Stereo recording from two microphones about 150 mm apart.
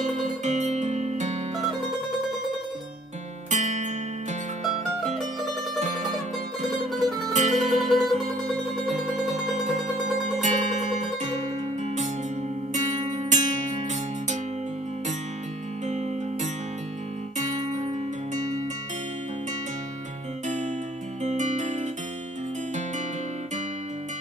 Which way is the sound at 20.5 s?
50° right (ahead or behind).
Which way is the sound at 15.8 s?
50° right (ahead or behind).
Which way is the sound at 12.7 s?
55° right (ahead or behind).